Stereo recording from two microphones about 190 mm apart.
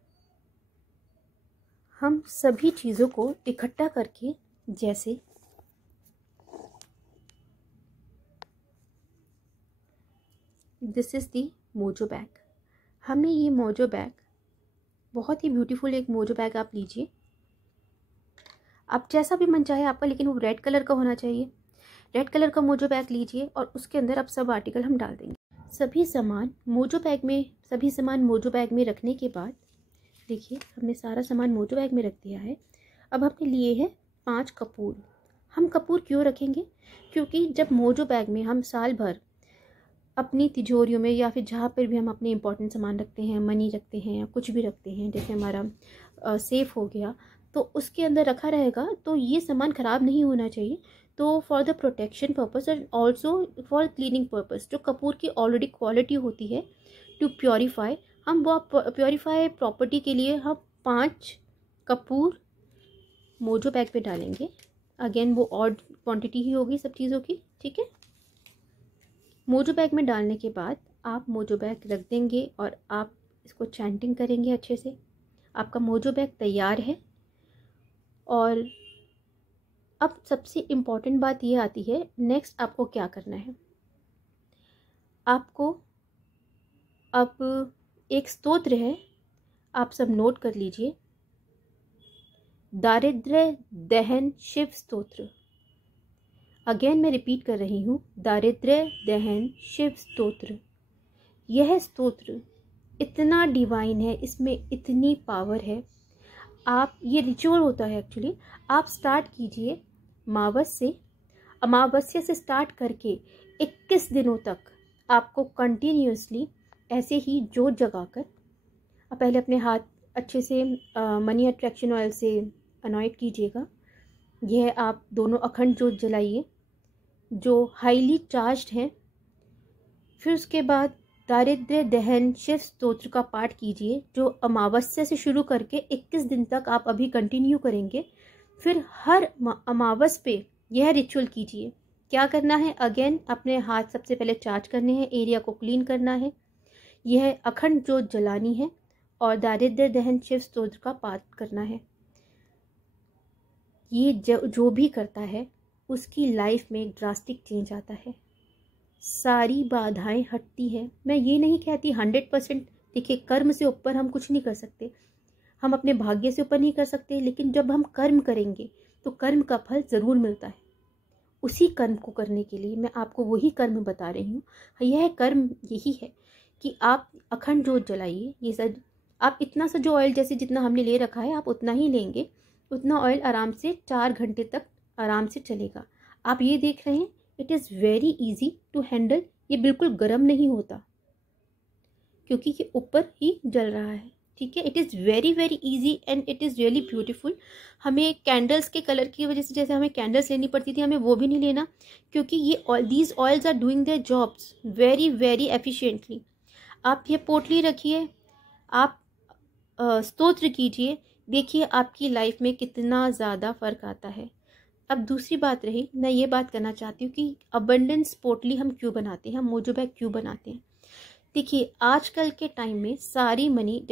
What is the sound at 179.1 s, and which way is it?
A woman's voice, 5° left (ahead or behind).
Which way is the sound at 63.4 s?
10° left (ahead or behind).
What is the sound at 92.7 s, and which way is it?
A woman's voice, 5° left (ahead or behind).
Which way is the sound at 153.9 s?
10° left (ahead or behind).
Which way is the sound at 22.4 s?
Centre (ahead or behind).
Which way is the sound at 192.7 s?
10° left (ahead or behind).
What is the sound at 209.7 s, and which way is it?
A woman's voice, 5° left (ahead or behind).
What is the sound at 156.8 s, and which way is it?
A woman's voice, 10° left (ahead or behind).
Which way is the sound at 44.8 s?
Centre (ahead or behind).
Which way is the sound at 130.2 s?
10° left (ahead or behind).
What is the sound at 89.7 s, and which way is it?
A woman's voice, 5° left (ahead or behind).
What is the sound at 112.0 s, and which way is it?
A woman's voice, 15° left (ahead or behind).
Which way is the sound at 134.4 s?
5° left (ahead or behind).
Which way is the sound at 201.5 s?
5° left (ahead or behind).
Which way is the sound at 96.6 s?
5° left (ahead or behind).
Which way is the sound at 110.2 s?
15° left (ahead or behind).